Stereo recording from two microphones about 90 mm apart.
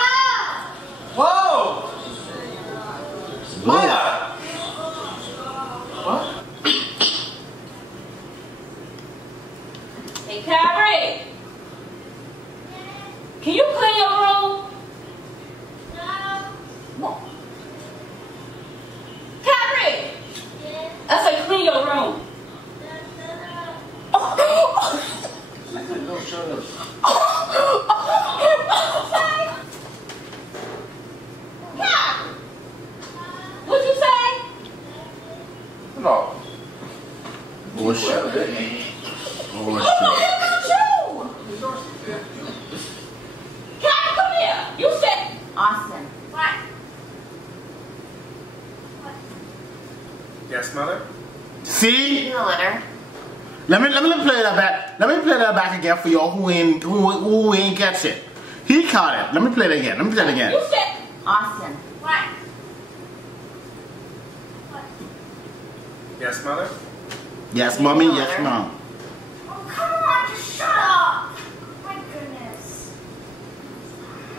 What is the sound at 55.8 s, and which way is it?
A man's voice, 15° right (ahead or behind).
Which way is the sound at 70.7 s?
15° right (ahead or behind).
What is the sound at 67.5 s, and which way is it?
A man's voice, 15° right (ahead or behind).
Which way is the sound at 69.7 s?
5° right (ahead or behind).